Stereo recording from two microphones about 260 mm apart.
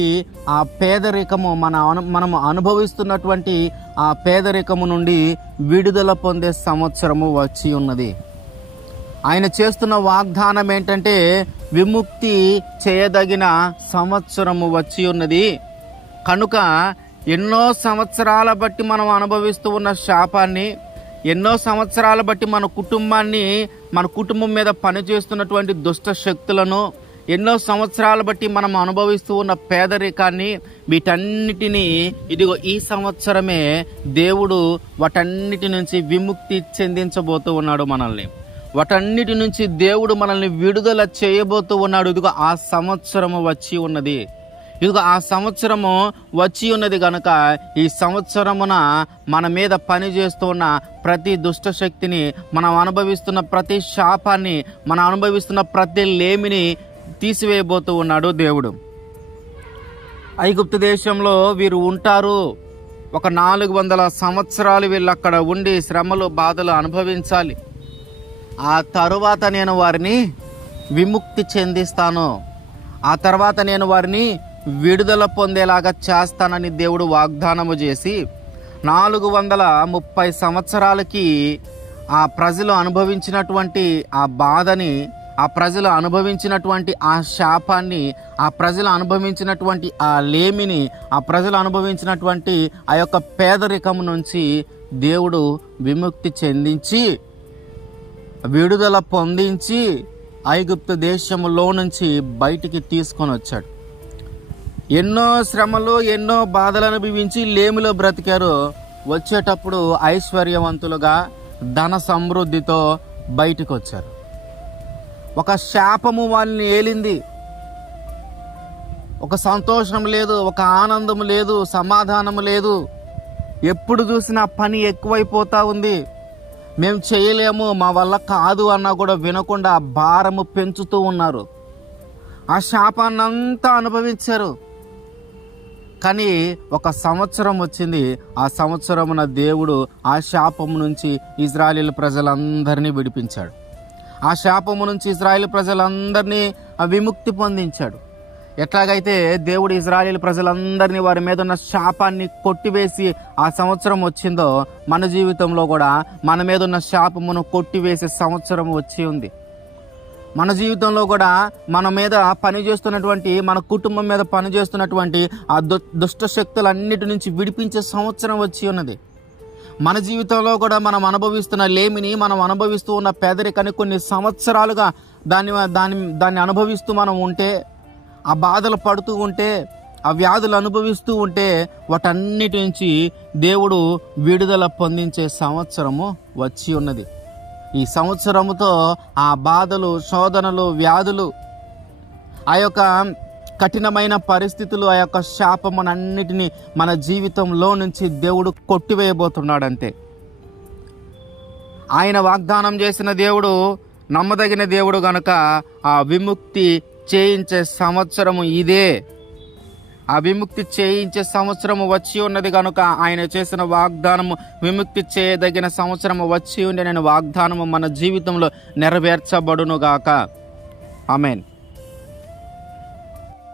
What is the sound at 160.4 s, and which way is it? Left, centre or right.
Speech, centre.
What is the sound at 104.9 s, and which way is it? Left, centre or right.
A man's voice, centre.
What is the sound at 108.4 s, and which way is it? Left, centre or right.
Speech, centre.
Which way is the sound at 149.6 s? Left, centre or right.
Centre.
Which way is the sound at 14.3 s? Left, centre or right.
Centre.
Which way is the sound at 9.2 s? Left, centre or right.
Centre.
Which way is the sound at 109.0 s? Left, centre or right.
Centre.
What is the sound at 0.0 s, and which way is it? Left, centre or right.
Speech, centre.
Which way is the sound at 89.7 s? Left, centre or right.
Centre.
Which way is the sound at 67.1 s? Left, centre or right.
Centre.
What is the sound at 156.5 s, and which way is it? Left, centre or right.
A man's voice, centre.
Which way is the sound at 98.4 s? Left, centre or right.
Centre.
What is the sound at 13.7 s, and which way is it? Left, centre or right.
Speech, centre.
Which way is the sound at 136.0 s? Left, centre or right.
Centre.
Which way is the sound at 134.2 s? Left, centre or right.
Centre.